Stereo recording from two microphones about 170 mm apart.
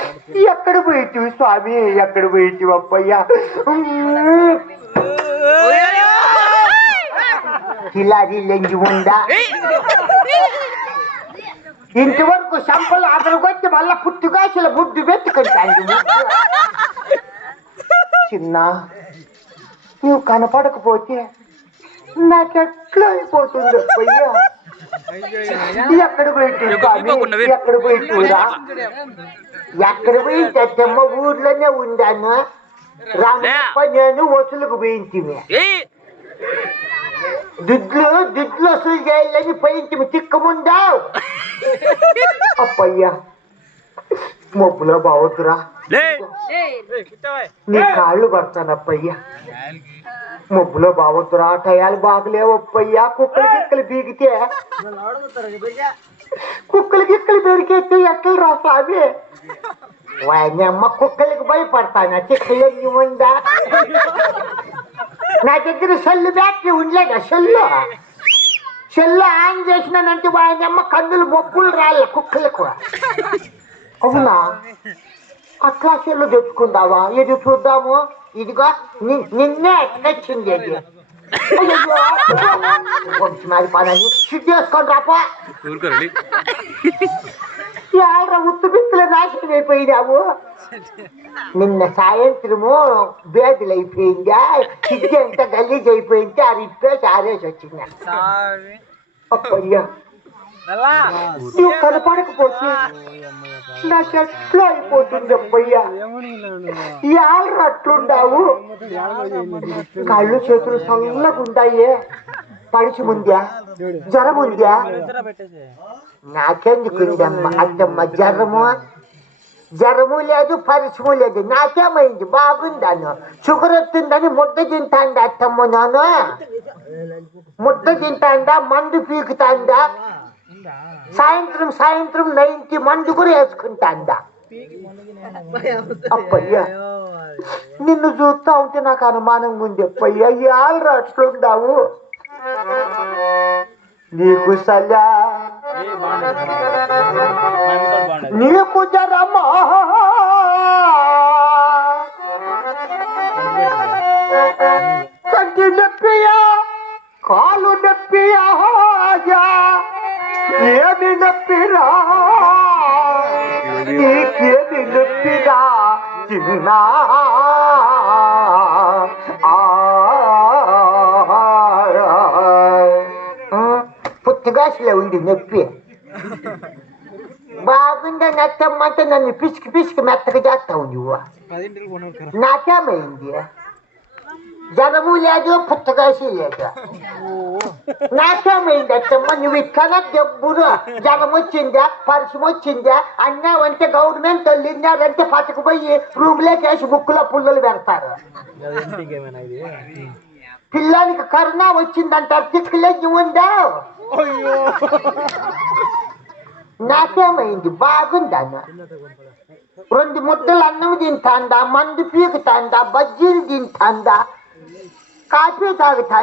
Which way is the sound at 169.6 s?
20° left (ahead or behind).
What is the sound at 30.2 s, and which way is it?
Speech, 50° left (ahead or behind).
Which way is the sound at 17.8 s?
60° left (ahead or behind).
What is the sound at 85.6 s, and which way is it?
Snicker, 5° left (ahead or behind).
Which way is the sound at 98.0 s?
25° right (ahead or behind).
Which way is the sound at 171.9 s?
15° left (ahead or behind).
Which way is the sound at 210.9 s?
15° left (ahead or behind).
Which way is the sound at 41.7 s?
70° left (ahead or behind).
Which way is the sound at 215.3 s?
15° left (ahead or behind).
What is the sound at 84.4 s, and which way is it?
Speech, 40° left (ahead or behind).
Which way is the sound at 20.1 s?
35° left (ahead or behind).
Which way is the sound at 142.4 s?
15° left (ahead or behind).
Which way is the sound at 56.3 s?
45° left (ahead or behind).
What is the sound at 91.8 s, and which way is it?
A woman's voice, 45° left (ahead or behind).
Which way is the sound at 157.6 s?
45° left (ahead or behind).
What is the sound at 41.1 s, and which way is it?
Laughter, 10° left (ahead or behind).